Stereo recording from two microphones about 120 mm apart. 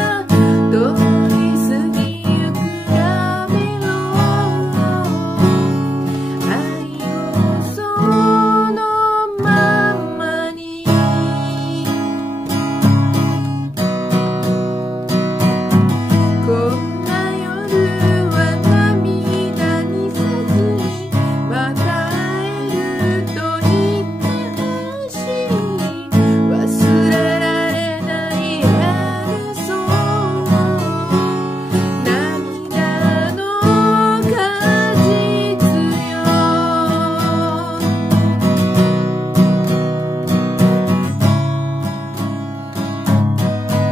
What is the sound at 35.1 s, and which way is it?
Music, 50° right (ahead or behind).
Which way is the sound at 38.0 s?
25° right (ahead or behind).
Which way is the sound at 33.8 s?
Centre (ahead or behind).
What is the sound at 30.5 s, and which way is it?
Music, 15° right (ahead or behind).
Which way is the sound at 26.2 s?
Centre (ahead or behind).